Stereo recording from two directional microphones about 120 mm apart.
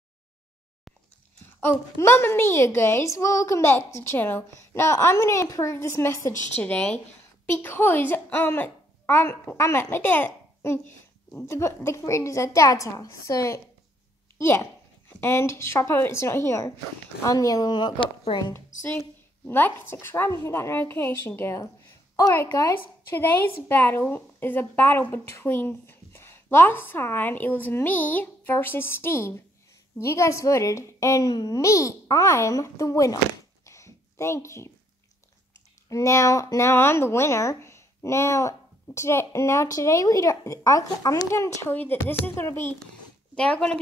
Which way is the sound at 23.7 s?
15° left (ahead or behind).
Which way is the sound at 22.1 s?
25° left (ahead or behind).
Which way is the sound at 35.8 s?
25° left (ahead or behind).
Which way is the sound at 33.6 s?
25° left (ahead or behind).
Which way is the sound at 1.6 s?
20° left (ahead or behind).